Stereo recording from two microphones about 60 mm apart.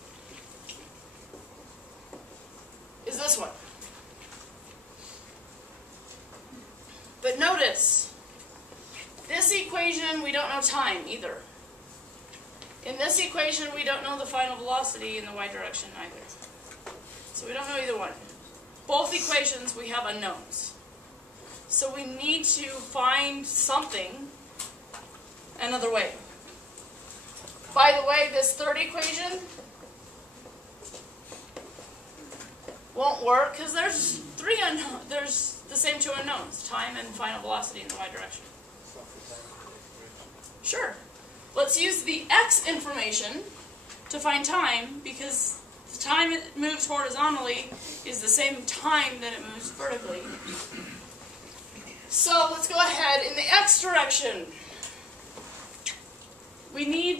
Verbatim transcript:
is this one. But notice, this equation, we don't know time either. In this equation, we don't know the final velocity in the y direction either. So we don't know either one. Both equations, we have unknowns. So we need to find something another way. By the way, this third equation won't work because there's three unknowns. There's the same two unknowns, time and final velocity in the y direction. Sure. Let's use the x information to find time because the time it moves horizontally is the same time that it moves vertically. So let's go ahead in the x direction. We need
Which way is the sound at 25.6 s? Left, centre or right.
Centre.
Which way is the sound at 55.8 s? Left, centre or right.
Centre.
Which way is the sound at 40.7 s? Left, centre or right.
Centre.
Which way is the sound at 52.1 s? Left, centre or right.
Centre.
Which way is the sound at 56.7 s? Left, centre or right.
Centre.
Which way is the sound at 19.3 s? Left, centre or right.
Centre.